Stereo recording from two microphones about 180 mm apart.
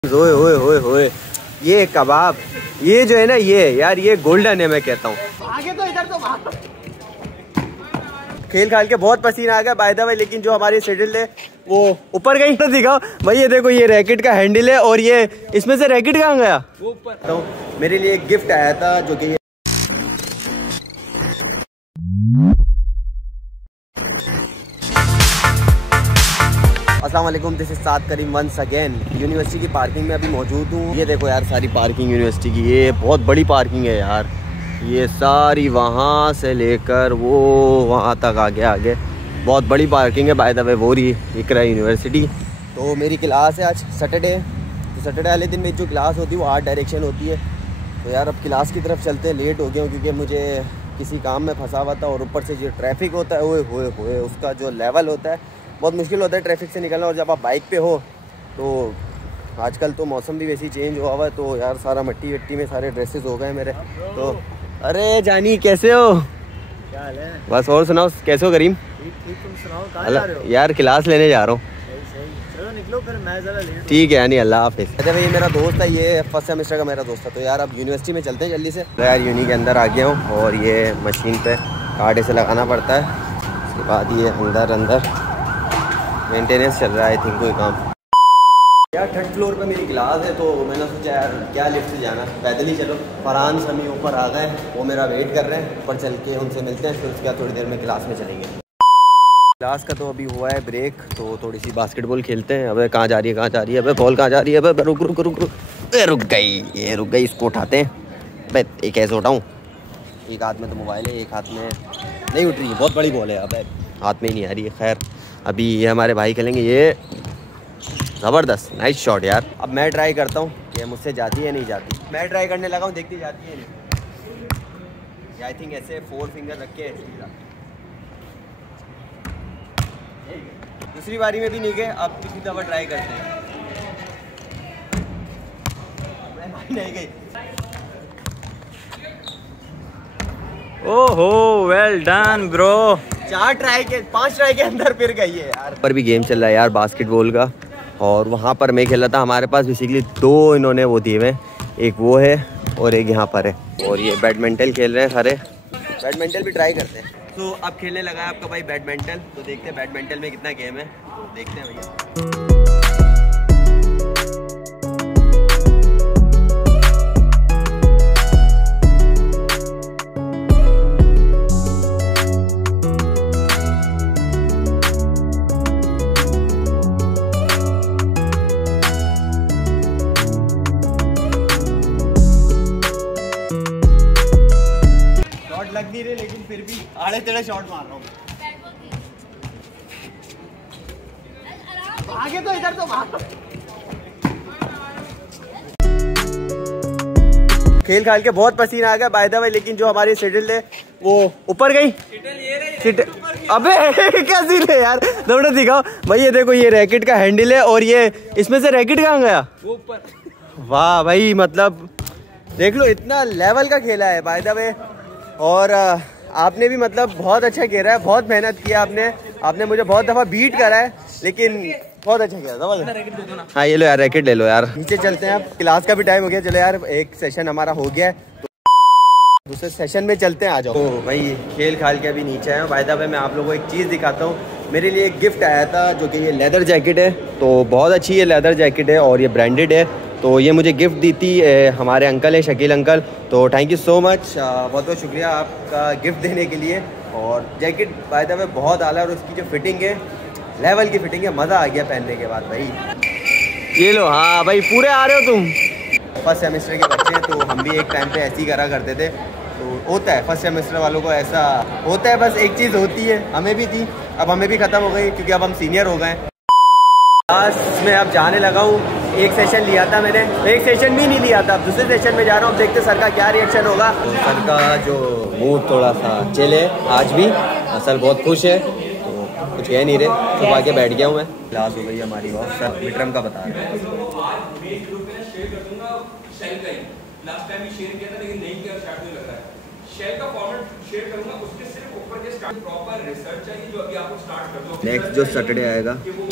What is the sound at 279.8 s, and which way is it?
A man's voice, 10° left (ahead or behind).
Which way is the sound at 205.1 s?
10° right (ahead or behind).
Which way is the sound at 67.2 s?
10° right (ahead or behind).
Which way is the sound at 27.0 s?
15° right (ahead or behind).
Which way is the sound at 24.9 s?
Centre (ahead or behind).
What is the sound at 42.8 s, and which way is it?
Speech, 20° right (ahead or behind).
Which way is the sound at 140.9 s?
10° right (ahead or behind).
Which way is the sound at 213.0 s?
25° left (ahead or behind).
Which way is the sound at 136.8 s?
Centre (ahead or behind).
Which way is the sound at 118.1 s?
Centre (ahead or behind).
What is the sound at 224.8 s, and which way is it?
Speech, 20° left (ahead or behind).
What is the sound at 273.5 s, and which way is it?
A man's voice, 15° left (ahead or behind).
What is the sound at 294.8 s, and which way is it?
A man's voice, 15° left (ahead or behind).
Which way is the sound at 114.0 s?
Centre (ahead or behind).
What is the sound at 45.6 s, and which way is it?
Speech, 15° right (ahead or behind).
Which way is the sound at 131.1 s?
Centre (ahead or behind).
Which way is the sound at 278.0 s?
10° left (ahead or behind).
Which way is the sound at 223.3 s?
Centre (ahead or behind).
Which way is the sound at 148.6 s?
10° left (ahead or behind).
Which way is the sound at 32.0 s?
5° right (ahead or behind).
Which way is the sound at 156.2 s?
15° left (ahead or behind).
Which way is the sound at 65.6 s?
15° right (ahead or behind).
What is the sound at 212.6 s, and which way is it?
A man's voice, 5° left (ahead or behind).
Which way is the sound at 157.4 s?
5° right (ahead or behind).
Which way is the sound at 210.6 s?
Centre (ahead or behind).